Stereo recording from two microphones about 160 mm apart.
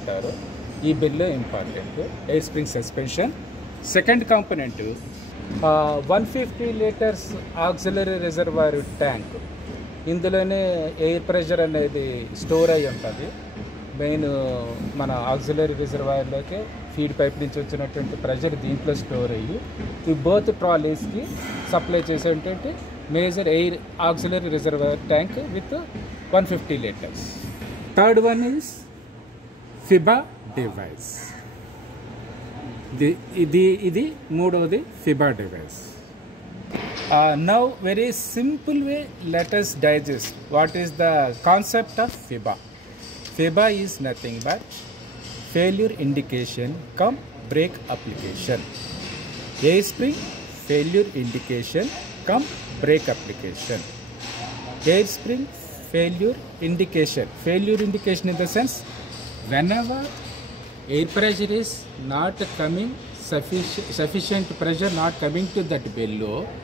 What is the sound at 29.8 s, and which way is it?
Speech, 70° right (ahead or behind).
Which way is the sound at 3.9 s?
60° left (ahead or behind).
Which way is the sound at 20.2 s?
20° left (ahead or behind).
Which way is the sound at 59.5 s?
75° right (ahead or behind).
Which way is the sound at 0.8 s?
30° left (ahead or behind).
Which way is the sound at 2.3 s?
40° left (ahead or behind).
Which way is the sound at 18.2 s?
25° left (ahead or behind).